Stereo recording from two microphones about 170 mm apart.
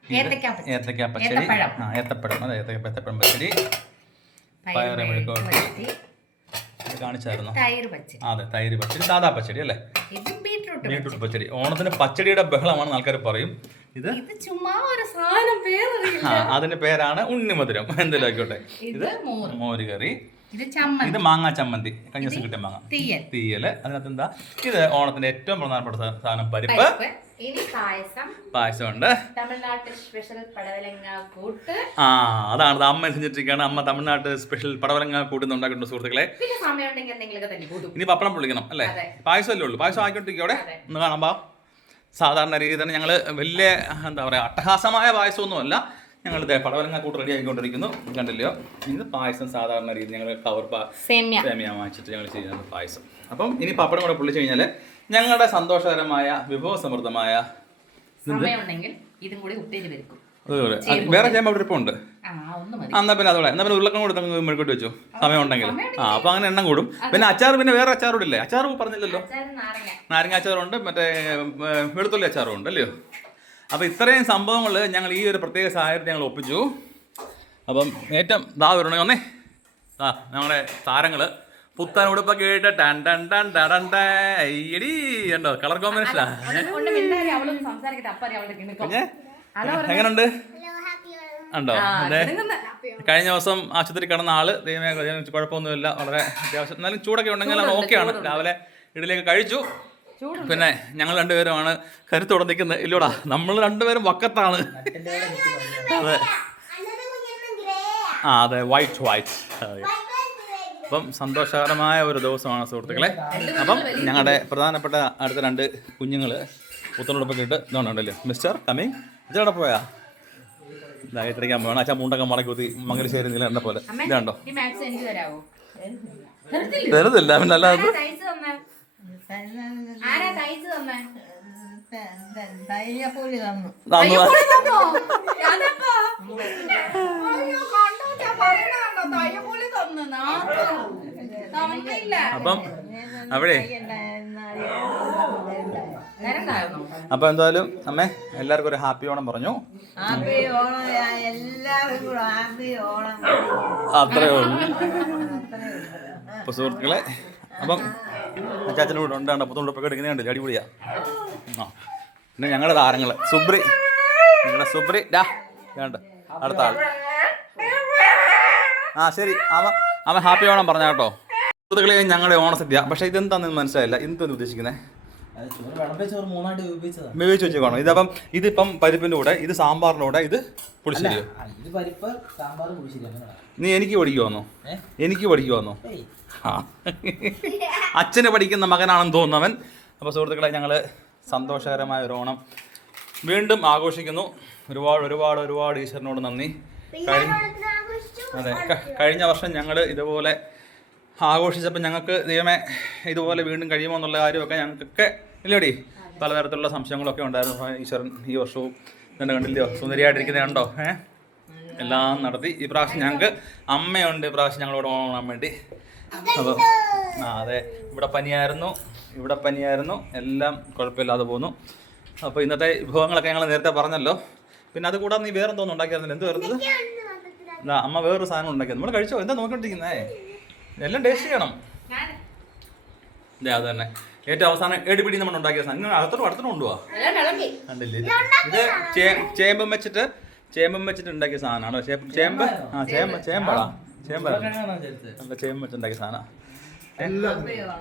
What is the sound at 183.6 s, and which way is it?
A man's voice, 5° left (ahead or behind).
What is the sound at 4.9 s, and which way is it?
A child's voice, 90° left.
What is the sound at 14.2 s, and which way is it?
A child's voice, 90° left.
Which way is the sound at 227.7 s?
5° left (ahead or behind).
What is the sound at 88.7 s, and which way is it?
A man's voice, 20° left (ahead or behind).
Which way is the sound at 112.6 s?
10° left (ahead or behind).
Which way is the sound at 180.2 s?
Centre (ahead or behind).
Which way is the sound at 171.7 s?
25° right (ahead or behind).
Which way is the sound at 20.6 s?
80° left.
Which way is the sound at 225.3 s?
Centre (ahead or behind).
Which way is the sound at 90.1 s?
15° left (ahead or behind).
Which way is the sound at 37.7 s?
Centre (ahead or behind).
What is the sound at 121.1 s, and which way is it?
A man's voice, 15° left (ahead or behind).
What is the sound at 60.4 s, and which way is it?
A man's voice, 15° left (ahead or behind).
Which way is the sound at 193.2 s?
5° left (ahead or behind).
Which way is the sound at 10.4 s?
90° left.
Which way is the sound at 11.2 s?
10° right (ahead or behind).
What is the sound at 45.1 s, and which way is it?
A man's voice, centre (ahead or behind).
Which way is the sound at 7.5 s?
85° left.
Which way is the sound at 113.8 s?
20° left (ahead or behind).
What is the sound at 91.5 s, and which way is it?
A man's voice, 5° left (ahead or behind).